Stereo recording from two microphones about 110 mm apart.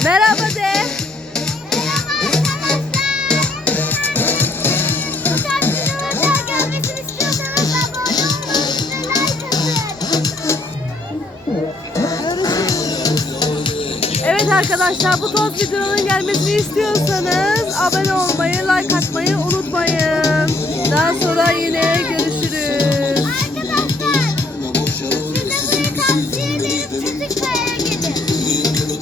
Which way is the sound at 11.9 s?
30° left (ahead or behind).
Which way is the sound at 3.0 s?
5° right (ahead or behind).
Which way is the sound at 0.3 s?
5° left (ahead or behind).